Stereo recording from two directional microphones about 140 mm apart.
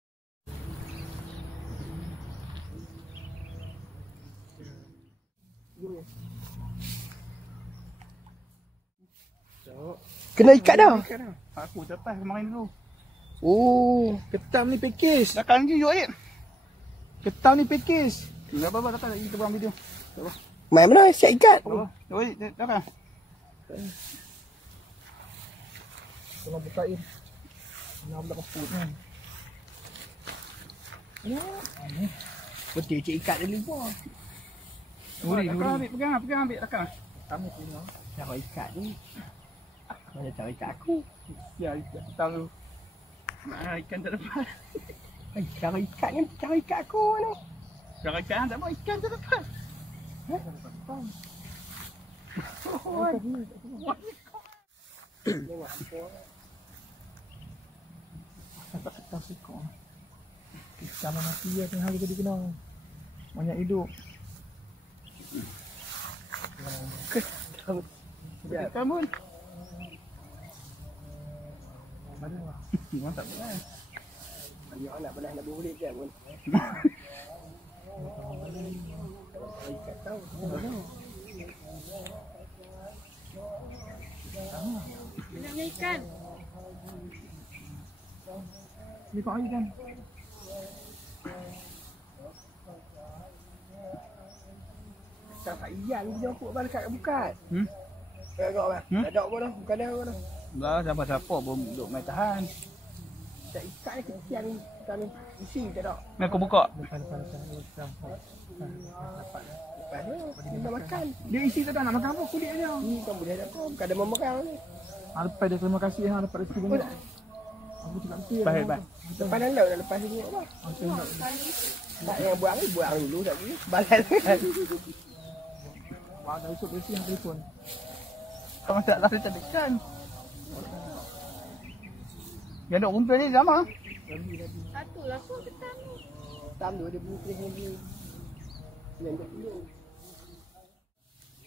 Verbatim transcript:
Kena ikat dah. Aku tepas kemarin dulu. Oh, ketam ni pakej. Dah kanji juga air. Ketam ni pakej. Enggak apa-apa, tak apa, kita buang video. Tak apa. Main mana siap ikat? Oh, oi, dah kan. Kena bukain. Kena belah keput ni. Ni. Betul cik ikat dia lupa. Nuri, nuri. Ambil, pegang, pegang ambil takkan. Kami punya. Cara ikat ni. Mana cara ikat aku? Ya, ikat tahu. Mana ikan tak dapat. Eh, cara ikat ni cara ikat aku ni. Cara ikat tak dapat, ikan tak dapat. Ha? Oh, tak ketas ikut. Ikan mati dia tengah hari tadi kena. Banyak hidup. Ketam. Ketam pun. Mana lah. Mantap kan. Ayah nak belah nak boleh je pun. Ikat tahu. Banyaknya ikan. Ni kau air kan. Tak tak iya ni dia aku balik kat bukat. Hmm. Agak bang. Hmm? Ada apa dah? Bukan dah apa dah. Dah siapa-siapa pun duk main tahan. Tak ikat ni kesian ni. Kita ni isi tak ada. Ni aku buka. Depan-depan depan. Dapat dah. Lepas ni dia nak makan. Dia isi tak ada nak makan apa kulit dia. Ni kan boleh ada apa? Bukan ada memerang ni. Ha, lepas dia terima kasih ha dapat rezeki banyak. Aku cakap betul. Baik baik. Lepas dah laut dah lepas ni apa? Tak yang buang ni buang dulu tak ni. Balas. Wah dah esok bersih yang telefon. Kau tak lari tak dekan. Yang dok rumput ni sama. Satu lah kau ketam ni. Ketam tu dia bunyi ni. Yang tak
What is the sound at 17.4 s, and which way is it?
Speech, 20° left (ahead or behind).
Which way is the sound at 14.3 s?
25° right (ahead or behind).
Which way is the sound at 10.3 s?
5° left (ahead or behind).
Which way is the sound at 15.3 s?
Centre (ahead or behind).